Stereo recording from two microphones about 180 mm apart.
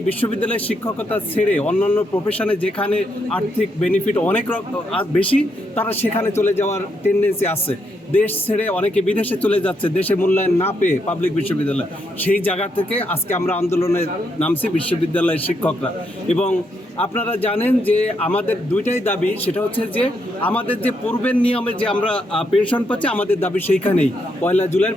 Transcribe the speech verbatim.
বিশ্ববিদ্যালয়ের শিক্ষকতা ছেড়ে অন্যান্য প্রফেশনে যেখানে আর্থিক বেনিফিট অনেক বেশি, তারা সেখানে চলে যাওয়ার টেন্ডেন্সি আছে। দেশ ছেড়ে অনেকে বিদেশে চলে যাচ্ছে দেশে মূল্যায়ন না পেয়ে পাবলিক বিশ্ববিদ্যালয়। সেই জায়গা থেকে আজকে আমরা আন্দোলনে নামছি বিশ্ববিদ্যালয়ের শিক্ষকরা। এবং আপনারা জানেন যে আমাদের দুইটাই দাবি, সেটা হচ্ছে যে আমাদের যে পূর্বের নিয়মে যে আমরা পেনশন পাচ্ছি, আমাদের দাবি সেইখানেই পয়লা জুলাই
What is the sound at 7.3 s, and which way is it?
A man's voice, 35° left (ahead or behind).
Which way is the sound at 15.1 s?
10° left (ahead or behind).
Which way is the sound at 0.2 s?
10° left (ahead or behind).